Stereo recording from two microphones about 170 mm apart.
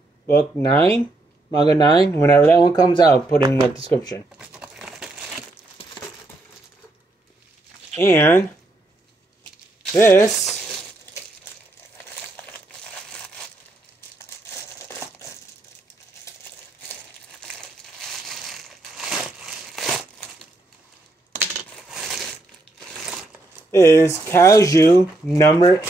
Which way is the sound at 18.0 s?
Centre (ahead or behind).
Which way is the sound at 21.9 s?
Centre (ahead or behind).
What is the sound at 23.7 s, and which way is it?
Speech, 15° left (ahead or behind).